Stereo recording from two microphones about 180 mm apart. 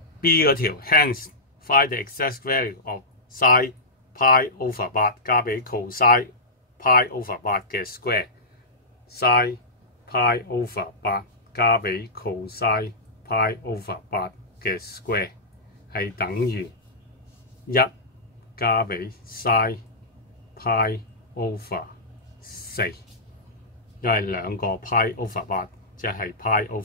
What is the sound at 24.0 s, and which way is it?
Speech, 50° left (ahead or behind).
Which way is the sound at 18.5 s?
60° left (ahead or behind).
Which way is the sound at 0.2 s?
55° left (ahead or behind).